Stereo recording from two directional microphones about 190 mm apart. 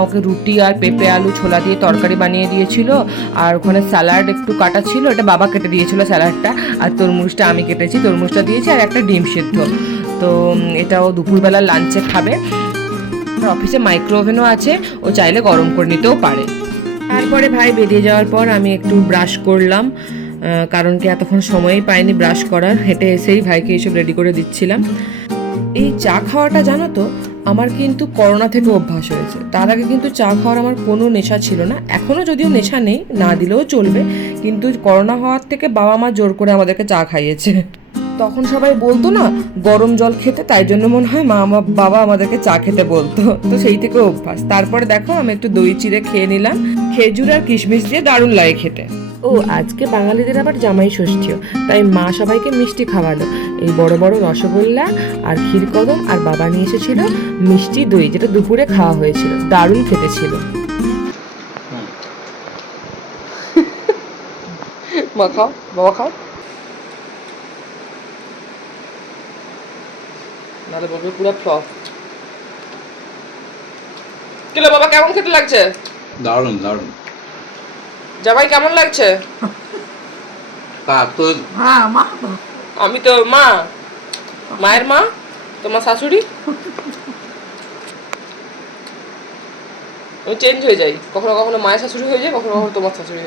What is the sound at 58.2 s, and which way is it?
Speech, 20° right (ahead or behind).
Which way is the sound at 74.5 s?
30° left (ahead or behind).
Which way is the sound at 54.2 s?
20° right (ahead or behind).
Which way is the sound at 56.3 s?
Centre (ahead or behind).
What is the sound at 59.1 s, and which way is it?
Speech, centre (ahead or behind).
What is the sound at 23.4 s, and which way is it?
Speech, 35° right (ahead or behind).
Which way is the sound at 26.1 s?
35° right (ahead or behind).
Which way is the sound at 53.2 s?
Centre (ahead or behind).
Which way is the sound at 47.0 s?
30° right (ahead or behind).